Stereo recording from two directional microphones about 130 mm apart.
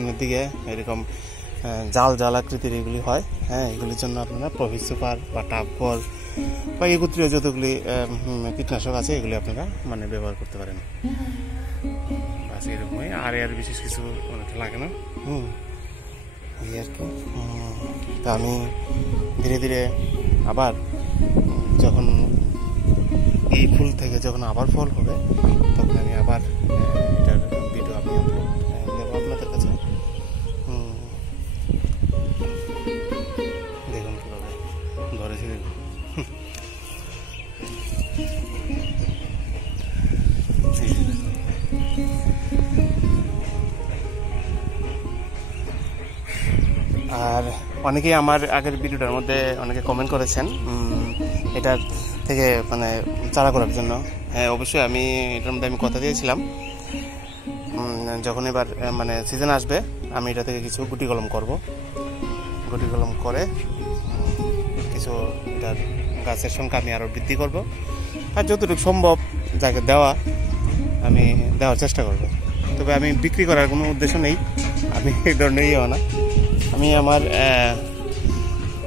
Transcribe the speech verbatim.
দিকে এরকম জাল জাল আকৃতির এগুলি হয়। হ্যাঁ, এগুলির জন্য আপনারা প্রভিড সুপার বা টাবকল বা একত্রীয় যতগুলি কীটনাশক আছে এগুলি আপনারা মানে ব্যবহার করতে পারেন। বাস এরকমই, আর আর বিশেষ কিছু অনেকটা লাগে না। হুম এই আর কি। তা আমি ধীরে ধীরে আবার যখন এই ফুল থেকে যখন আবার ফল হবে তখন আমি আবার এটার ভিডিও আমি দেবো আপনাদের কাছে। দেখুন কীভাবে ধরেছি, দেখুন আর অনেকেই আমার আগের ভিডিওটার মধ্যে অনেকে কমেন্ট করেছেন এটার থেকে মানে চারা করার জন্য। হ্যাঁ অবশ্যই আমি এটার মধ্যে আমি কথা দিয়েছিলাম যখন এবার মানে সিজন আসবে আমি এটা থেকে কিছু গুটি কলম করব, গুটি কলম করে কিছু এটার গাছের সংখ্যা আমি আরও বৃদ্ধি করব, আর যতটুকু সম্ভব যাকে দেওয়া আমি দেওয়ার চেষ্টা করব। তবে আমি বিক্রি করার কোনো উদ্দেশ্য নেই, আমি এই ধরনেরই না, আমি আমার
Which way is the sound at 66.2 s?
Centre (ahead or behind).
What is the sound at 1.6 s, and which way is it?
Speech, 15° right (ahead or behind).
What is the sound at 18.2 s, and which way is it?
Speech, 30° right (ahead or behind).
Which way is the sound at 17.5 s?
15° right (ahead or behind).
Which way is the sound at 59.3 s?
10° right (ahead or behind).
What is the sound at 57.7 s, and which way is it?
Speech, 10° right (ahead or behind).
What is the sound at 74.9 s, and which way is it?
Speech, 10° left (ahead or behind).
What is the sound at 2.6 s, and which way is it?
Speech, 35° right (ahead or behind).